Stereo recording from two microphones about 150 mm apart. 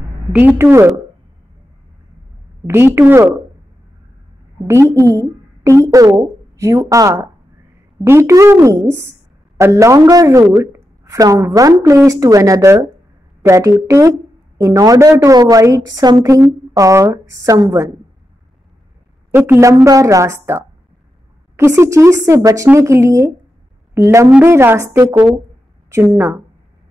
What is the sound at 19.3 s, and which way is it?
A woman's voice, 15° right (ahead or behind).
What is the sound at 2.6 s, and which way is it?
A woman's voice, 15° right (ahead or behind).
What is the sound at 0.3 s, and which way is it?
A woman's voice, 10° right (ahead or behind).